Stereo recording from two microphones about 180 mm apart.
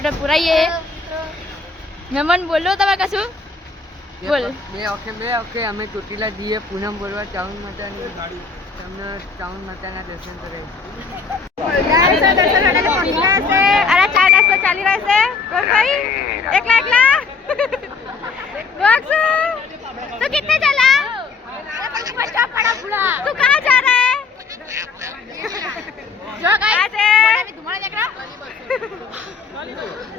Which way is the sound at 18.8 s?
5° left (ahead or behind).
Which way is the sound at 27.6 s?
15° right (ahead or behind).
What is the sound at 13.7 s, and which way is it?
Speech, centre (ahead or behind).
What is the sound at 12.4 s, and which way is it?
Speech, 20° right (ahead or behind).